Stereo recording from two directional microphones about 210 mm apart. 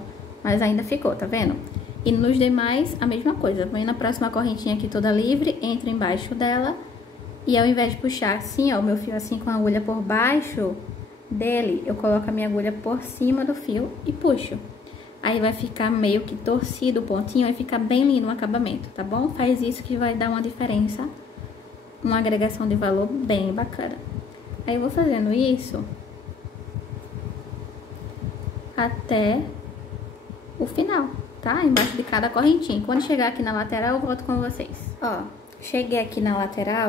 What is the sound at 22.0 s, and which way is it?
A woman's voice, 25° left (ahead or behind).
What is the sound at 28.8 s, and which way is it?
A woman's voice, 25° left (ahead or behind).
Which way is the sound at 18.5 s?
25° left (ahead or behind).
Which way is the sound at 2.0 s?
25° left (ahead or behind).